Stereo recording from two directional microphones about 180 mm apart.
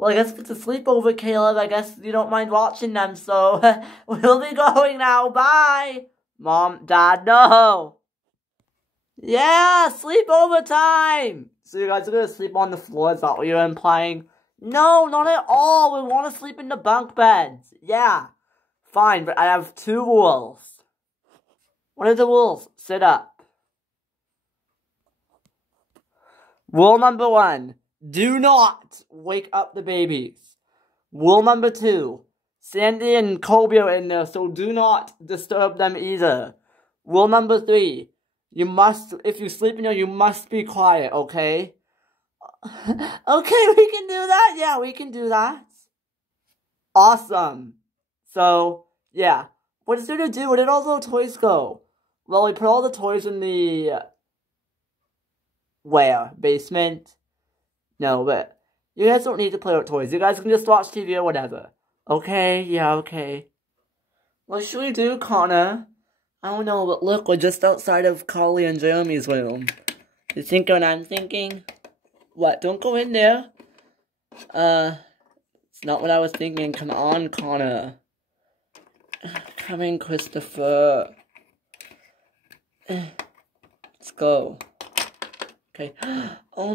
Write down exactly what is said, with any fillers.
Well, I guess if it's a sleepover, Caleb, I guess you don't mind watching them, so we'll be going now. Bye! Mom, Dad, no! Yeah, sleepover time! So you guys are going to sleep on the floor, is that what you're implying? No, not at all. We want to sleep in the bunk beds. Yeah. Fine, but I have two rules. What are the rules? Sit up. Rule number one. Do not wake up the babies. Rule number two. Sandy and Kobe are in there, so do not disturb them either. Rule number three. You must, if you sleep in there, you must be quiet, okay? Okay, we can do that. Yeah, we can do that. Awesome. So, yeah. What is there to do? Where did all the toys go? Well, we put all the toys in the... Uh, where? Basement? No, but... You guys don't need to play with toys. You guys can just watch T V or whatever. Okay? Yeah, okay. What should we do, Connor? I don't know, but look, we're just outside of Carly and Jeremy's room. You think what I'm thinking? What? Don't go in there. Uh, it's not what I was thinking. Come on, Connor. Come in, Christopher. Let's go. Okay. Oh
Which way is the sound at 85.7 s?
35° right (ahead or behind).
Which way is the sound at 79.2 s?
30° right (ahead or behind).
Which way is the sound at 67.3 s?
45° right (ahead or behind).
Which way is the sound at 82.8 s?
30° right (ahead or behind).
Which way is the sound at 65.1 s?
10° right (ahead or behind).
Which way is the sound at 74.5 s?
35° right (ahead or behind).